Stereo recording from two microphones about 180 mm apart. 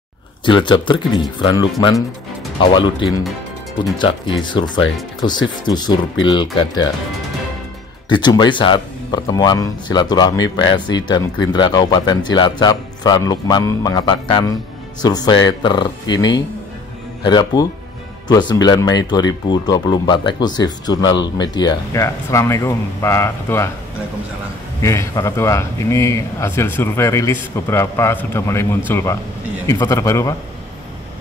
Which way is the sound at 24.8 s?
15° left (ahead or behind).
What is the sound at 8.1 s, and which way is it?
Speech, 25° left (ahead or behind).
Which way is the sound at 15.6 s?
25° left (ahead or behind).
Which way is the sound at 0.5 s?
25° left (ahead or behind).